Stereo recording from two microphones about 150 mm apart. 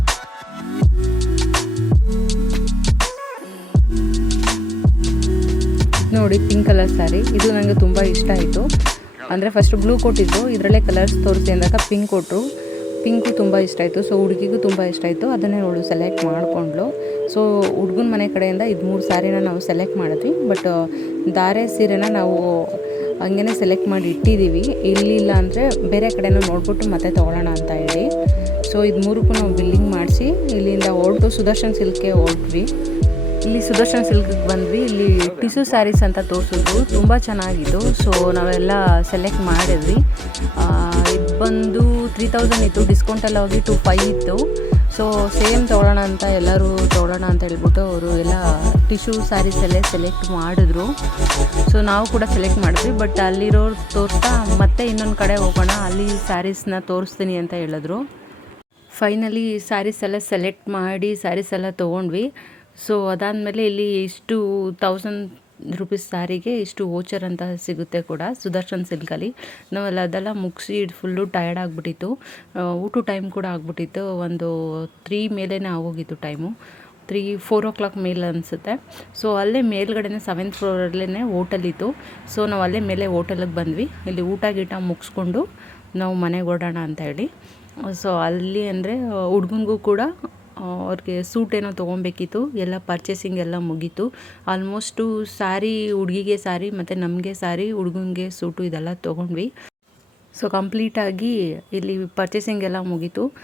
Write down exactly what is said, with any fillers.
ನೋಡಿ pink colour sari, ಇದು ನನಗೆ ತುಂಬ ಇಷ್ಟ ಆಯಿತು. ಅಂದರೆ ಫಸ್ಟ್ ಬ್ಲೂ ಕೊಟ್ಟಿದ್ದು, ಇದರಲ್ಲೇ ಕಲರ್ಸ್ ತೋರಿಸಿ ಅಂದಾಗ ಪಿಂಕ್ ಕೊಟ್ಟರು. ಪಿಂಕು ತುಂಬ ಇಷ್ಟ ಆಯಿತು. ಸೊ ಹುಡುಗಿಗೂ ತುಂಬ ಇಷ್ಟ ಆಯಿತು, ಅದನ್ನೇ ಅವಳು ಸೆಲೆಕ್ಟ್ ಮಾಡಿಕೊಂಡ್ಳು. ಸೊ ಹುಡುಗನ ಮನೆ ಕಡೆಯಿಂದ ಇದು ಮೂರು ಸ್ಯಾರಿನ ನಾವು ಸೆಲೆಕ್ಟ್ ಮಾಡಿದ್ವಿ. ಬಟ್ ಧಾರೆ ಸೀರೆನ ನಾವು ಹಂಗೇ ಸೆಲೆಕ್ಟ್ ಮಾಡಿ ಇಟ್ಟಿದ್ದೀವಿ. ಇಲ್ಲಿಲ್ಲ ಅಂದರೆ ಬೇರೆ ಕಡೆನೂ ನೋಡ್ಬಿಟ್ಟು ಮತ್ತೆ ತೊಗೊಳ್ಳೋಣ ಅಂತ ಹೇಳಿ. ಸೊ ಇದು ಮೂರಕ್ಕೂ ನಾವು ಬಿಲ್ಲಿಂಗ್ ಮಾಡಿಸಿ ಇಲ್ಲಿಂದ ಹೊರಟು ಸುದರ್ಶನ್ ಸಿಲ್ಕ್ಗೆ ಹೊರಟ್ವಿ. ಇಲ್ಲಿ ಸುದರ್ಶನ್ ಸಿಲ್ಕ್ಗೆ ಬಂದ್ವಿ. ಇಲ್ಲಿ ಟಿಸು ಸ್ಯಾರೀಸ್ ಅಂತ ತೋರಿಸಿದ್ರು, ತುಂಬ ಚೆನ್ನಾಗಿತ್ತು. ಸೊ ನಾವೆಲ್ಲ ಸೆಲೆಕ್ಟ್ ಮಾಡಿದ್ವಿ. ಇದು ಬಂದು ತ್ರೀ ತೌಸಂಡ್ ಇತ್ತು, ಡಿಸ್ಕೌಂಟೆಲ್ಲ ಹೋಗಿ ಟು ಫೈವ್ ಇತ್ತು. ಸೊ ಸೇಮ್ ತೊಗೊಳ್ಳೋಣ ಅಂತ ಎಲ್ಲರೂ ತೊಗೊಳ್ಳೋಣ ಅಂತ ಹೇಳ್ಬಿಟ್ಟು ಅವರು ಎಲ್ಲ ಟಿಶ್ಯೂ ಸ್ಯಾರೀಸ್ ಎಲ್ಲ ಸೆಲೆಕ್ಟ್ ಮಾಡಿದ್ರು. ಸೊ ನಾವು ಕೂಡ ಸೆಲೆಕ್ಟ್ ಮಾಡಿದ್ವಿ. ಬಟ್ ಅಲ್ಲಿರೋರು ತೋರಿಸ್ತಾ ಮತ್ತೆ ಇನ್ನೊಂದು ಕಡೆ ಹೋಗೋಣ, ಅಲ್ಲಿ ಸ್ಯಾರೀಸ್ನ ತೋರಿಸ್ತೀನಿ ಅಂತ ಹೇಳಿದ್ರು. ಫೈನಲಿ ಸ್ಯಾರೀಸ್ ಎಲ್ಲ ಸೆಲೆಕ್ಟ್ ಮಾಡಿ ಸ್ಯಾರೀಸ್ ಎಲ್ಲ ತೊಗೊಂಡ್ವಿ. ಸೊ ಅದಾದಮೇಲೆ ಇಲ್ಲಿ ಇಷ್ಟು ತೌಸಂಡ್ ರುಪೀಸ್ ಸ್ಯಾರಿಗೆ ಇಷ್ಟು ವೋಚರ್ ಅಂತ ಸಿಗುತ್ತೆ ಕೂಡ ಸುದರ್ಶನ್ ಸಿಲ್ಕಲ್ಲಿ. ನಾವೆಲ್ಲ ಅದೆಲ್ಲ ಮುಗಿಸಿ ಫುಲ್ಲು ಟಯರ್ಡ್ ಆಗಿಬಿಟ್ಟಿತ್ತು. ಊಟ ಟೈಮ್ ಕೂಡ ಆಗಿಬಿಟ್ಟಿತ್ತು. ಒಂದು ತ್ರೀ ಮೇಲೇ ಆಗೋಗಿತ್ತು ಟೈಮು, ತ್ರೀ ಫೋರ್ ಓ ಕ್ಲಾಕ್ ಮೇಲೆ ಅನಿಸುತ್ತೆ. ಸೊ ಅಲ್ಲೇ ಮೇಲ್ಗಡೆನೇ ಸೆವೆಂತ್ ಫ್ಲೋರಲ್ಲೇ ಹೋಟೆಲಿತ್ತು. ಸೊ ನಾವು ಅಲ್ಲೇ ಮೇಲೆ ಹೋಟೆಲಿಗೆ ಬಂದ್ವಿ. ಇಲ್ಲಿ ಊಟ ಗೀಟ ಮುಗಿಸ್ಕೊಂಡು ನಾವು ಮನೆಗೆ ಓಡೋಣ ಅಂತ ಹೇಳಿ. ಸೊ ಅಲ್ಲಿ ಅಂದರೆ ಹುಡ್ಗನಿಗೂ ಕೂಡ ಅವ್ರಿಗೆ ಸೂಟ್ ಏನೋ ತೊಗೊಬೇಕಿತ್ತು. ಎಲ್ಲ ಪರ್ಚೇಸಿಂಗ್ ಎಲ್ಲ ಮುಗೀತು. ಆಲ್ಮೋಸ್ಟು ಸ್ಯಾರಿ, ಹುಡುಗಿಗೆ ಸ್ಯಾರಿ ಮತ್ತು ನಮಗೆ ಸ್ಯಾರಿ, ಹುಡುಗನಿಗೆ ಸೂಟು ಇದೆಲ್ಲ ತೊಗೊಂಡ್ವಿ. ಸೊ ಕಂಪ್ಲೀಟಾಗಿ ಇಲ್ಲಿ ಪರ್ಚೇಸಿಂಗ್ ಎಲ್ಲ ಮುಗೀತು.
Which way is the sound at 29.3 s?
Centre (ahead or behind).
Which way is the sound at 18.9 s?
Centre (ahead or behind).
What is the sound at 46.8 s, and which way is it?
Speech, centre (ahead or behind).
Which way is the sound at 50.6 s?
Centre (ahead or behind).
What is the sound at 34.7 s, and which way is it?
A woman's voice, 15° left (ahead or behind).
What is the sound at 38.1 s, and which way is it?
Speech, centre (ahead or behind).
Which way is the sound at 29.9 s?
20° left (ahead or behind).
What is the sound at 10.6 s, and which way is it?
Speech, 15° left (ahead or behind).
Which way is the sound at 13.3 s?
20° left (ahead or behind).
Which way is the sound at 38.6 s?
15° left (ahead or behind).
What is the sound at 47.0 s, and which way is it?
Music, 25° left (ahead or behind).